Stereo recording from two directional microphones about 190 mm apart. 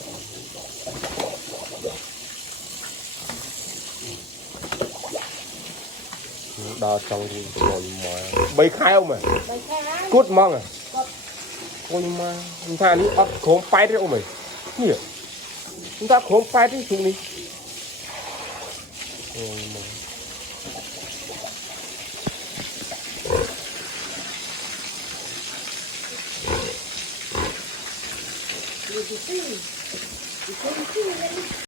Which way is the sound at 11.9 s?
25° right (ahead or behind).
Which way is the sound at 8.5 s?
15° right (ahead or behind).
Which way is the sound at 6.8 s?
20° right (ahead or behind).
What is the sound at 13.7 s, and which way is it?
Speech, 15° right (ahead or behind).